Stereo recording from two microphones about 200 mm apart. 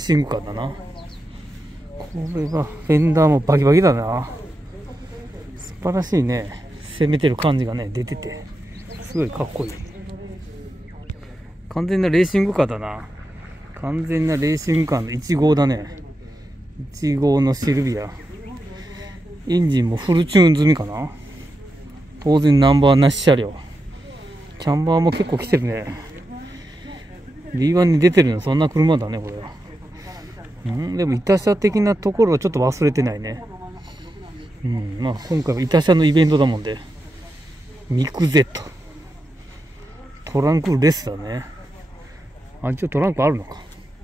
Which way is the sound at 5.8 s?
15° right (ahead or behind).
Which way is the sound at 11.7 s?
Centre (ahead or behind).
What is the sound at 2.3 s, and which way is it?
Speech, 15° right (ahead or behind).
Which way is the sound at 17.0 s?
15° right (ahead or behind).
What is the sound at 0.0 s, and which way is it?
Speech, 20° right (ahead or behind).